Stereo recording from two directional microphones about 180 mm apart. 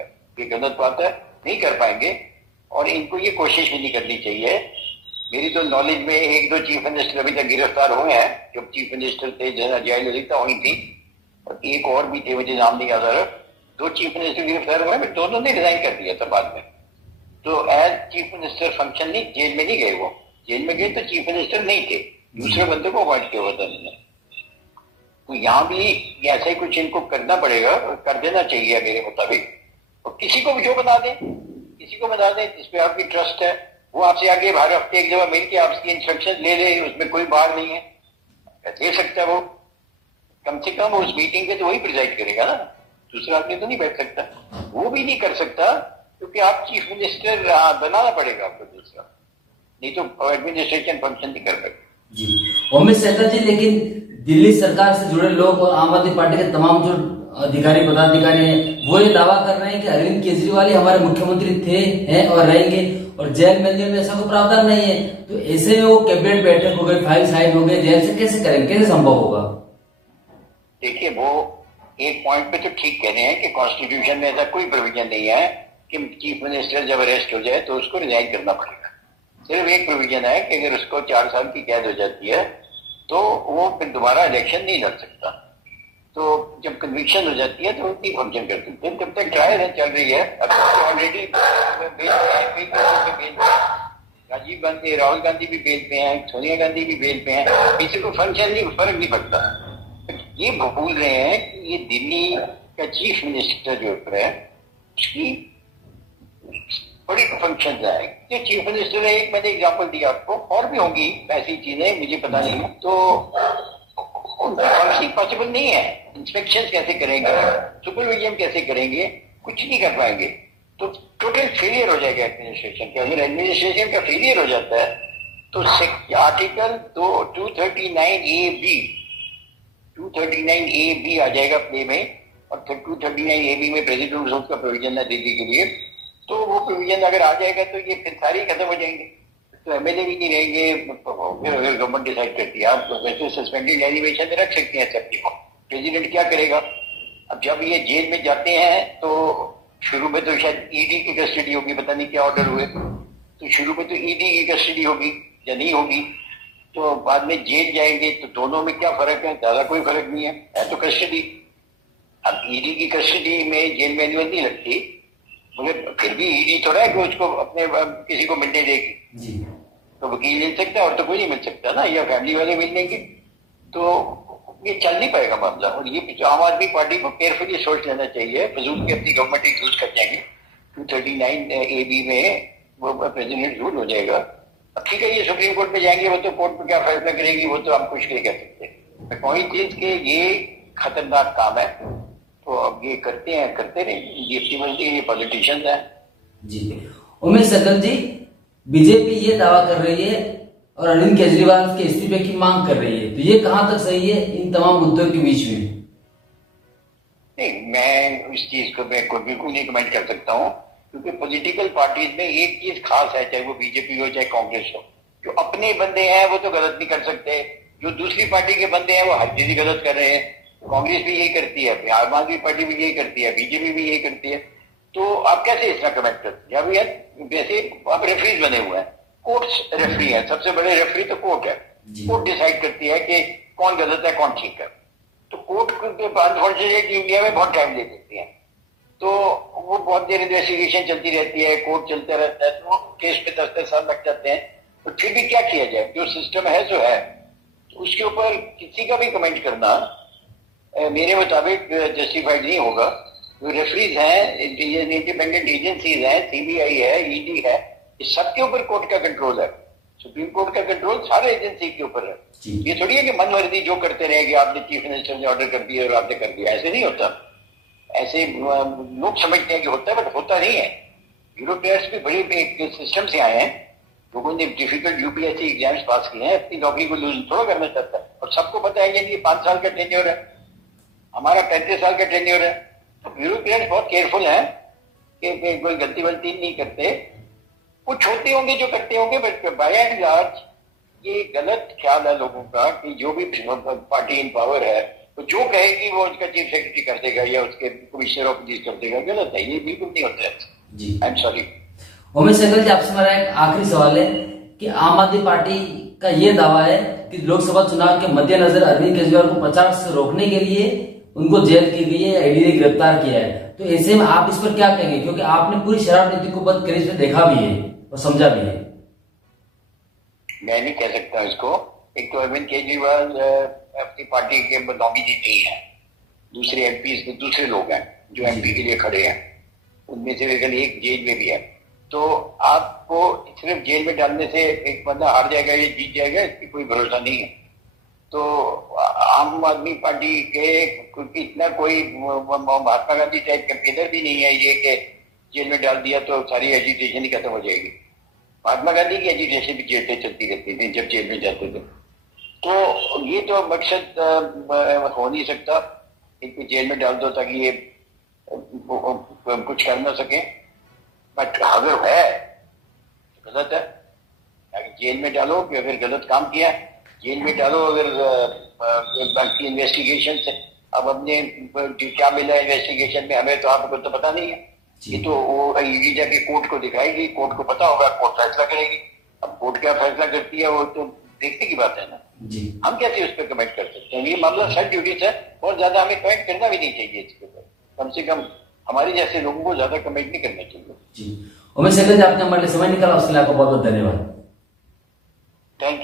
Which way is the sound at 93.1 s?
30° right (ahead or behind).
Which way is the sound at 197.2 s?
Centre (ahead or behind).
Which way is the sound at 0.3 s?
30° right (ahead or behind).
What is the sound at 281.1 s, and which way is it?
A man's voice, 30° right (ahead or behind).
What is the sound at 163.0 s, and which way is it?
A man's voice, 25° right (ahead or behind).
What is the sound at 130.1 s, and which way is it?
Speech, 30° right (ahead or behind).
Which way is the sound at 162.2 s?
25° right (ahead or behind).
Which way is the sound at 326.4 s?
30° right (ahead or behind).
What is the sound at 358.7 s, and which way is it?
Speech, 30° right (ahead or behind).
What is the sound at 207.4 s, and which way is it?
A man's voice, 30° right (ahead or behind).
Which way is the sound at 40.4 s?
25° right (ahead or behind).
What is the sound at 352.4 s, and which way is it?
Speech, 25° right (ahead or behind).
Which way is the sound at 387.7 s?
30° right (ahead or behind).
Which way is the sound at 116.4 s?
25° right (ahead or behind).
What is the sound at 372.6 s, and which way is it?
Speech, 30° right (ahead or behind).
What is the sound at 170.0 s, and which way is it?
A man's voice, 30° right (ahead or behind).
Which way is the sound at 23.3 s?
30° right (ahead or behind).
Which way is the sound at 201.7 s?
Centre (ahead or behind).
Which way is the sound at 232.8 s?
30° right (ahead or behind).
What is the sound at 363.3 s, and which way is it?
Speech, 30° right (ahead or behind).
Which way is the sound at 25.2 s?
25° right (ahead or behind).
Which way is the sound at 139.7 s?
30° right (ahead or behind).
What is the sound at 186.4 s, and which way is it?
A man's voice, 30° right (ahead or behind).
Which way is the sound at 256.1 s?
25° right (ahead or behind).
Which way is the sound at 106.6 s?
25° right (ahead or behind).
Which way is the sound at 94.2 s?
30° right (ahead or behind).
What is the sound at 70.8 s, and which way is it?
Speech, 25° right (ahead or behind).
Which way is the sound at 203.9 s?
Centre (ahead or behind).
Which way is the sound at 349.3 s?
25° right (ahead or behind).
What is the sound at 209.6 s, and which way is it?
A man's voice, 25° right (ahead or behind).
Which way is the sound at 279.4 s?
25° right (ahead or behind).